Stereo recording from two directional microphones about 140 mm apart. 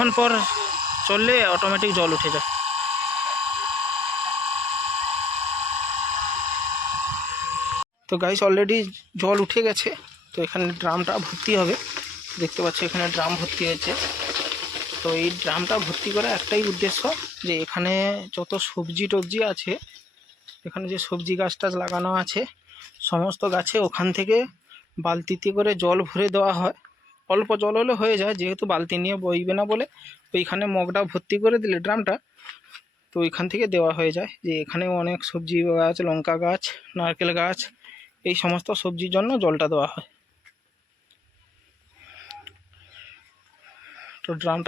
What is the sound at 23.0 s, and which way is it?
Speech, 15° right (ahead or behind).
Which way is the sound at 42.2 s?
25° right (ahead or behind).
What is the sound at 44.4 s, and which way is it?
Speech, 10° right (ahead or behind).